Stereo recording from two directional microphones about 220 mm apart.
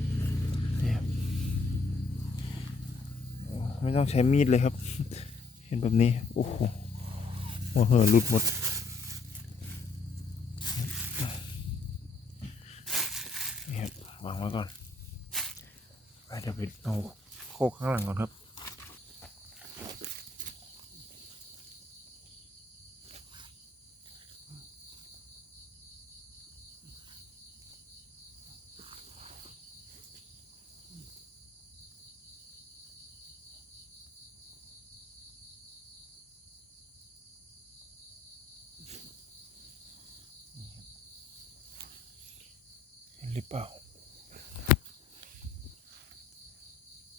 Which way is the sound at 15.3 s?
Centre (ahead or behind).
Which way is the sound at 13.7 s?
25° left (ahead or behind).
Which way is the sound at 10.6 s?
15° left (ahead or behind).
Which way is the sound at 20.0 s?
55° right (ahead or behind).